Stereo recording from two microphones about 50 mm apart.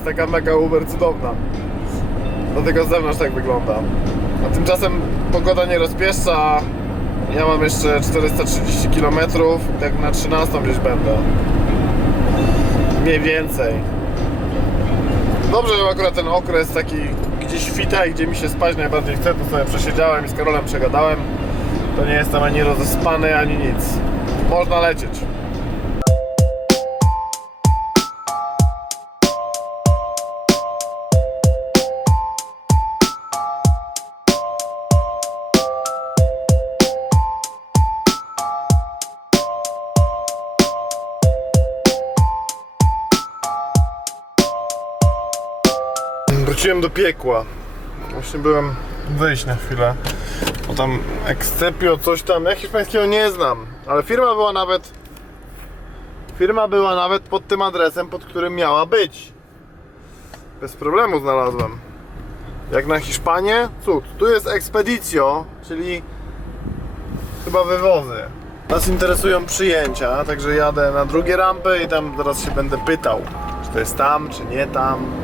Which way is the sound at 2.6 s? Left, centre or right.
Centre.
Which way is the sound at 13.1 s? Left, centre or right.
Centre.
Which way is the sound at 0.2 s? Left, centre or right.
Centre.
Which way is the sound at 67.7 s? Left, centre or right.
Left.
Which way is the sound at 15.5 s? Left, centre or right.
Centre.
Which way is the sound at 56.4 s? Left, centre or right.
Centre.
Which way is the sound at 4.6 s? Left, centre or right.
Centre.